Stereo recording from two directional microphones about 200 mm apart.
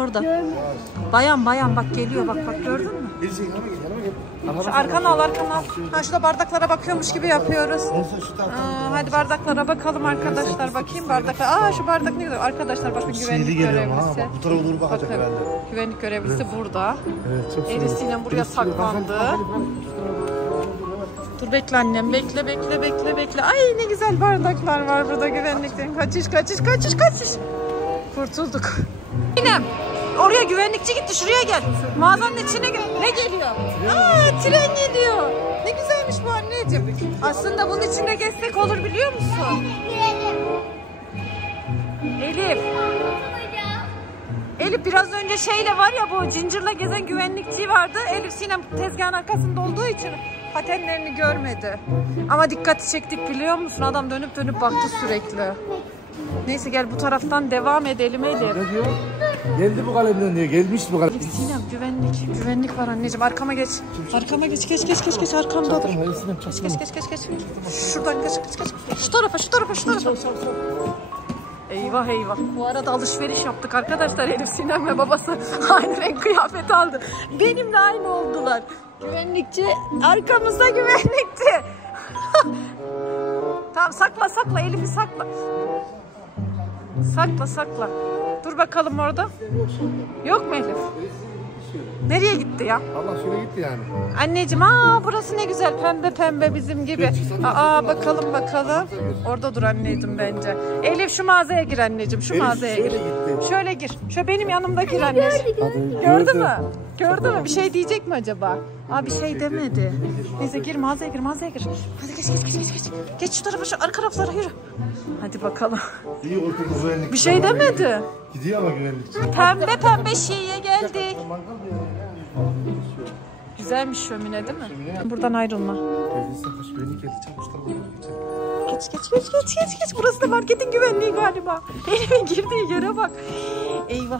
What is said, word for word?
Orada. Bayan bayan bak geliyor bak bak gördün mü? Şu arkana al arkana al. Ha şurada bardaklara bakıyormuş gibi yapıyoruz. Aa, hadi bardaklara bakalım arkadaşlar. Bakayım bardaklar. Aa şu bardak ne güzel. Arkadaşlar bakın güvenlik görevlisi. Bu tarafa doğru bakacak herhalde. Güvenlik görevlisi burada. Evet, Elisiyle buraya saklandı. Dur bekle annem. Bekle bekle bekle bekle. Ay ne güzel bardaklar var burada güvenliklerin. Kaçış kaçış kaçış kaçış. Kurtulduk. Sinem. Oraya güvenlikçi gitti. Şuraya gel. Mağazanın içine gel. Ne geliyor? Aa tren geliyor. Ne güzelmiş bu anneciğim. Aslında bunun içinde gezsek olur biliyor musun? Elif. Elif biraz önce şeyle var ya bu Ginger'la gezen güvenlikçi vardı. Elif Sinem tezgahın arkasında olduğu için patenlerini görmedi. Ama dikkati çektik biliyor musun? Adam dönüp dönüp baktı sürekli. Neyse gel bu taraftan devam edelim Elif. Ne diyor? Geldi bu kalemden diyor. Gelmiş bu kalem. Sinem güvenlik. Güvenlik var anneciğim. Arkama geç. Arkama geç. Geç geç geç geç. Arkamda dur. Geç geç geç geç geç. Şuradan geç geç geç. Şu tarafa şu tarafa şu tarafa. Eyvah eyvah. Bu arada alışveriş yaptık arkadaşlar. Elif Sinem ve babası aynı renk kıyafet aldı. Benimle aynı oldular. Güvenlikçi. Arkamızda güvenlikçi. Tamam sakla sakla. Elif'i sakla. Sakla sakla. Dur bakalım orada. Yok mu Elif? Nereye gitti ya? Allah şöyle gitti yani. Anneciğim aa burası ne güzel pembe pembe bizim gibi. Aa bakalım bakalım. Orada dur anneciğim bence. Elif şu mağazaya gir anneciğim. Şu mağazaya gir. Şöyle gir. Şöyle benim yanımda gir anneciğim. Gördü mü? Gördü mü? Bir şey diyecek mi acaba? Aa bir şey demedi. Neyse gir mağazaya gir mağazaya gir. Hadi geç geç geç geç. Geç, geç şu tarafa şu arka raflara yürü. Hadi bakalım. Bir şey demedi. Gidiyor ama güvenlikçi. Pembe pembe şeye geldik. Güzelmiş şömine değil mi? Buradan ayrılma. Geç geç geç geç geç geç. Burası da marketin güvenliği galiba. Elimin girdiği yere bak. Eyvah.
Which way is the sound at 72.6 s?
20° left (ahead or behind).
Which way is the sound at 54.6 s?
20° left (ahead or behind).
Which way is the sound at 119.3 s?
10° left (ahead or behind).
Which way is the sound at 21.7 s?
20° left (ahead or behind).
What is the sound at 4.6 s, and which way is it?
A woman's voice, 10° left (ahead or behind).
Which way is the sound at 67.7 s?
15° left (ahead or behind).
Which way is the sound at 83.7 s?
15° left (ahead or behind).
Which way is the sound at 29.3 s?
5° left (ahead or behind).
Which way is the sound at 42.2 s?
10° left (ahead or behind).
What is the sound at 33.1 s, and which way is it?
Speech, 25° left (ahead or behind).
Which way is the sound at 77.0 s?
30° left (ahead or behind).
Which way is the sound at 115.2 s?
10° left (ahead or behind).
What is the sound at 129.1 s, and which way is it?
Speech, 5° left (ahead or behind).